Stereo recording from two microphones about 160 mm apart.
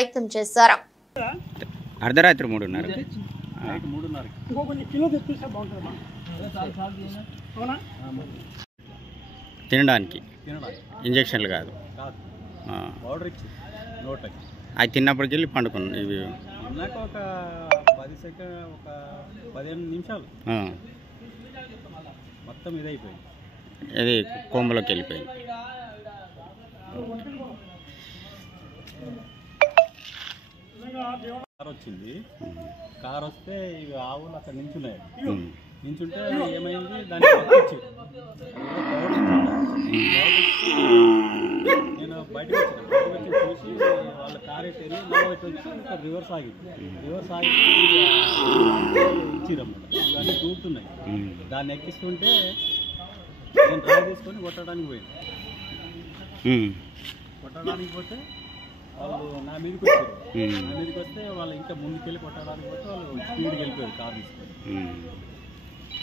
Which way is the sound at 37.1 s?
25° left (ahead or behind).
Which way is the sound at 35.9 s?
40° left (ahead or behind).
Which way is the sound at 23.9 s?
Centre (ahead or behind).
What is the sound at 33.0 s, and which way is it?
A man's voice, 35° left (ahead or behind).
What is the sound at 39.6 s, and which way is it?
Wild animals, 65° left (ahead or behind).